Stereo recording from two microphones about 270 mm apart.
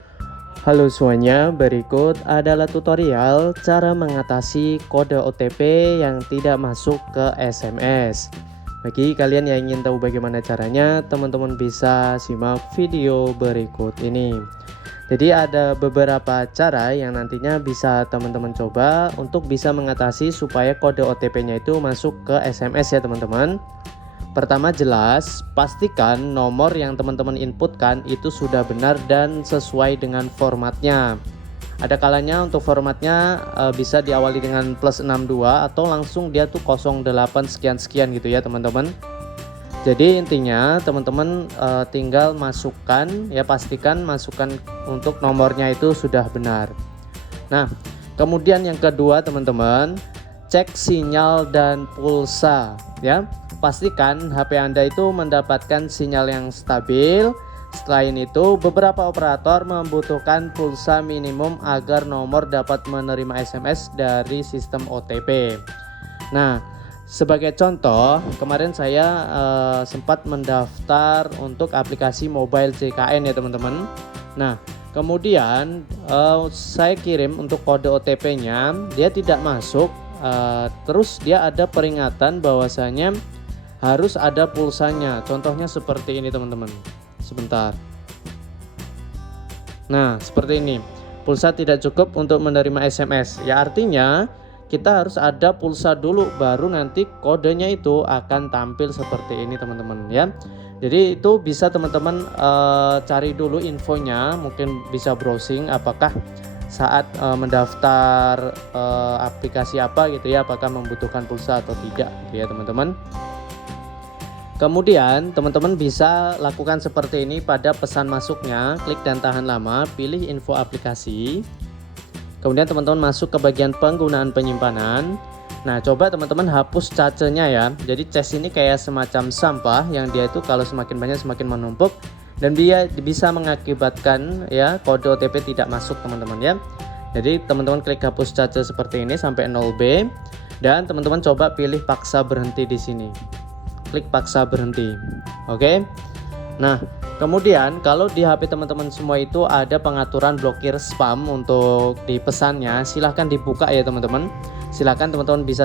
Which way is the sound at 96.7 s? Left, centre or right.
Centre.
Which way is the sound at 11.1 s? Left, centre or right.
Left.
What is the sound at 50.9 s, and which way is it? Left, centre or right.
Speech, centre.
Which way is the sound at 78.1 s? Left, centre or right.
Centre.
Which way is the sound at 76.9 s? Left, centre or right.
Centre.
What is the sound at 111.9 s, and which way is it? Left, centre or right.
Speech, centre.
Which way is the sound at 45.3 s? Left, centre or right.
Centre.